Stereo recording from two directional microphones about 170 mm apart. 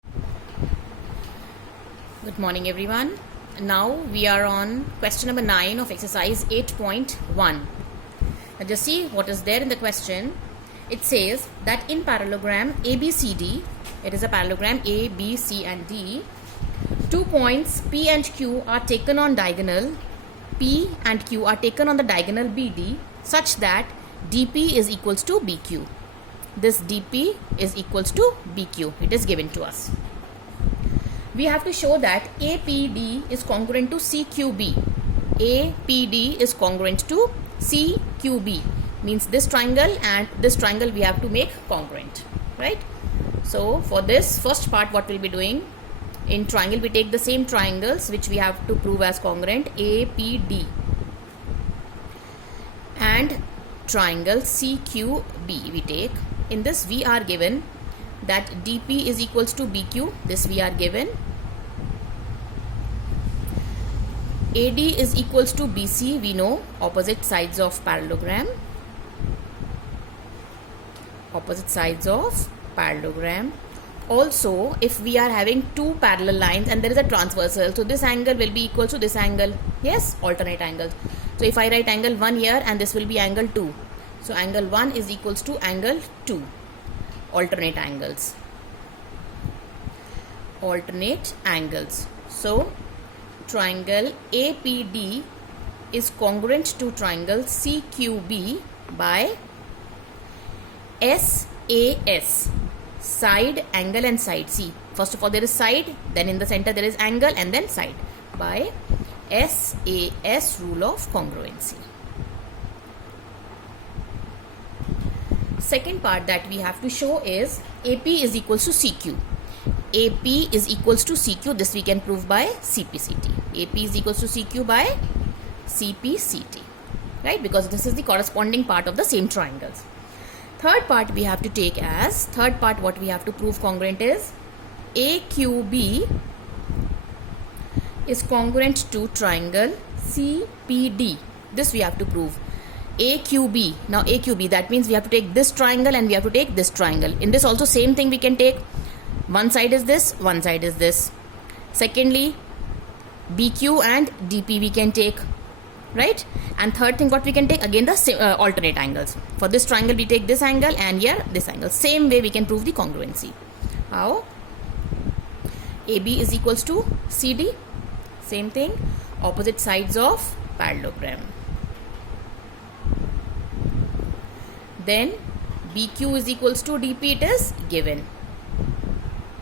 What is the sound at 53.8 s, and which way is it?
A woman's voice, 65° right (ahead or behind).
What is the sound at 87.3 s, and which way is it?
A woman's voice, 70° right (ahead or behind).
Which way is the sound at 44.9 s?
65° right (ahead or behind).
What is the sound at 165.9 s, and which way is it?
A woman's voice, 65° right (ahead or behind).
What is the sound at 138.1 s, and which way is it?
A woman's voice, 70° right (ahead or behind).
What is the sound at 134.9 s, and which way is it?
A woman's voice, 70° right (ahead or behind).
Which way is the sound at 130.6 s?
70° right (ahead or behind).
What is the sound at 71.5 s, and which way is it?
A woman's voice, 70° right (ahead or behind).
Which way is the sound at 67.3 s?
70° right (ahead or behind).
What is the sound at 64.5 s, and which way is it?
A woman's voice, 65° right (ahead or behind).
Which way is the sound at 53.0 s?
65° right (ahead or behind).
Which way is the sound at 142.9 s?
70° right (ahead or behind).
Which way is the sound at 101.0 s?
65° right (ahead or behind).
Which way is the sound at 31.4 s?
65° right (ahead or behind).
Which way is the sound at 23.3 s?
75° right (ahead or behind).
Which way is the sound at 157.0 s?
75° right (ahead or behind).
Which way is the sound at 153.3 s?
75° right (ahead or behind).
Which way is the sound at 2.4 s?
65° right (ahead or behind).